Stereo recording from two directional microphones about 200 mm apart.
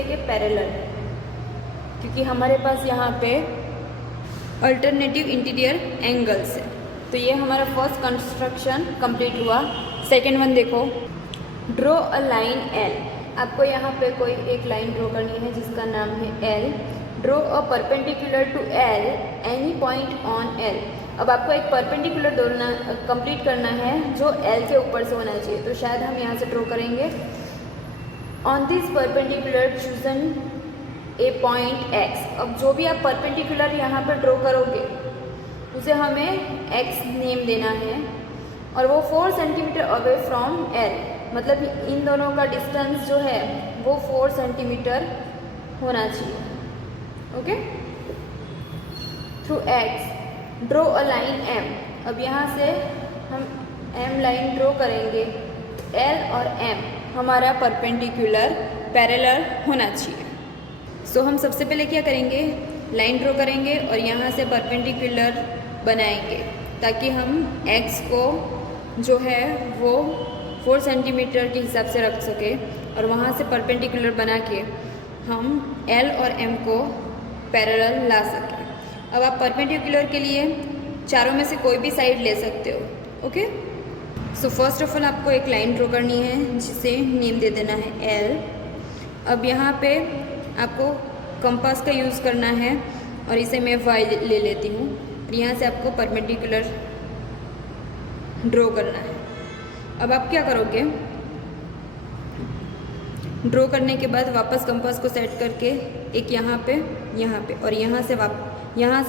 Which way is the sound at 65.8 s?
45° left (ahead or behind).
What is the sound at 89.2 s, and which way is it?
A woman's voice, 50° left (ahead or behind).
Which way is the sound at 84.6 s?
50° left (ahead or behind).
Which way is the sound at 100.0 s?
45° left (ahead or behind).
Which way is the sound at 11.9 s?
20° left (ahead or behind).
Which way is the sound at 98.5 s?
45° left (ahead or behind).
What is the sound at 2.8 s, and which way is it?
A woman's voice, 25° left (ahead or behind).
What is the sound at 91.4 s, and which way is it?
A woman's voice, 45° left (ahead or behind).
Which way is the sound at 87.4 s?
50° left (ahead or behind).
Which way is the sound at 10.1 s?
30° left (ahead or behind).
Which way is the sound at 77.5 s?
45° left (ahead or behind).